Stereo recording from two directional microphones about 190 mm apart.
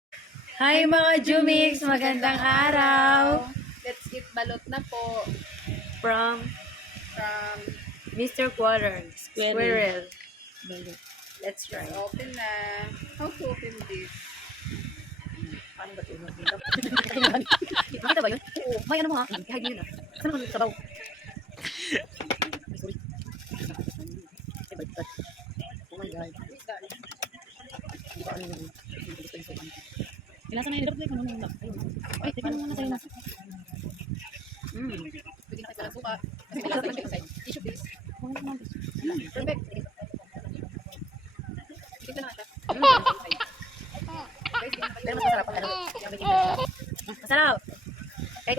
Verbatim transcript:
Hi mga Jumix! Magandang araw! Let's eat balot na po. From? From Mister Quarter. Squirrel. Squirrel. Balot. Let's try. Let's open na. How to open this? Paano ba ito? Nakita ba yun? Oo. May ano mo ha? Kahit yun na. Saan naman sabaw? Sorry. Ay, baliktad. Oh my God. Paano yun? Ilasa na yun. Dapat like ano muna. Ay, teka na muna sa'yo na. Hmm. Pwede na kayo palang suka. Kasi ilasa na kayo. Tissue please. Perfect. Tignan na ata. Pero mas masarap pag ano. Masarap!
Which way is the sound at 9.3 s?
30° right (ahead or behind).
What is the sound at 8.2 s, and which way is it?
Speech, 10° right (ahead or behind).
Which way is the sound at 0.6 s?
5° right (ahead or behind).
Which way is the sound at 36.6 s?
5° right (ahead or behind).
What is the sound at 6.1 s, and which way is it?
Speech, 5° right (ahead or behind).